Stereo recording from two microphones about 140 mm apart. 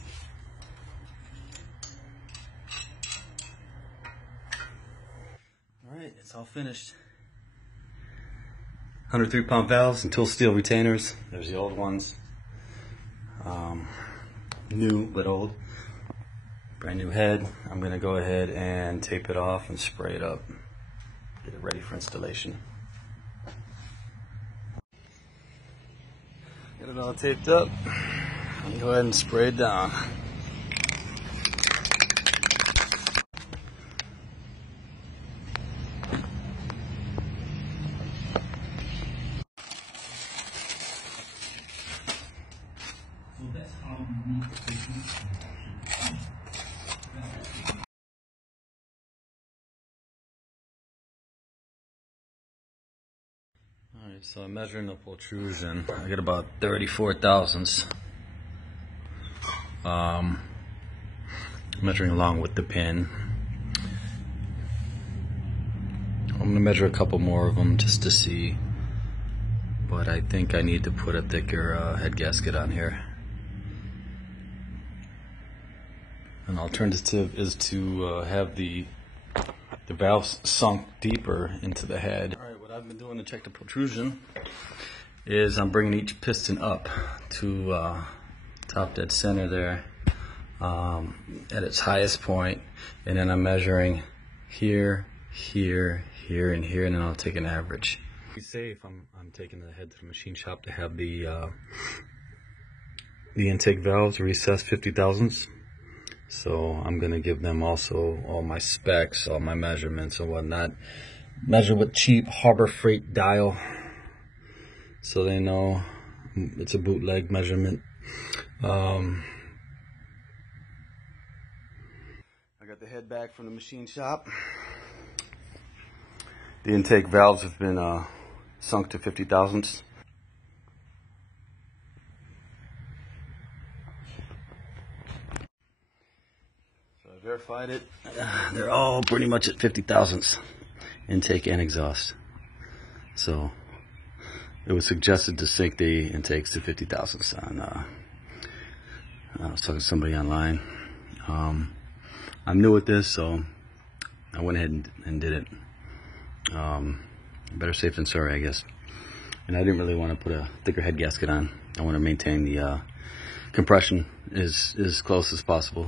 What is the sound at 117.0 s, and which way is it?
A man's voice, 20° right (ahead or behind).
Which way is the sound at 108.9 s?
Centre (ahead or behind).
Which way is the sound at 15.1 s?
20° left (ahead or behind).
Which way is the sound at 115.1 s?
10° right (ahead or behind).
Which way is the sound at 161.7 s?
10° right (ahead or behind).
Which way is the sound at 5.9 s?
Centre (ahead or behind).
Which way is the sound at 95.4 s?
Centre (ahead or behind).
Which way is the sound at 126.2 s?
20° right (ahead or behind).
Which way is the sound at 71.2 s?
10° right (ahead or behind).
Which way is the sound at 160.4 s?
15° left (ahead or behind).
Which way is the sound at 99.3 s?
10° right (ahead or behind).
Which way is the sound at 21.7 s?
Centre (ahead or behind).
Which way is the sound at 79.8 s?
Centre (ahead or behind).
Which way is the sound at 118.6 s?
5° right (ahead or behind).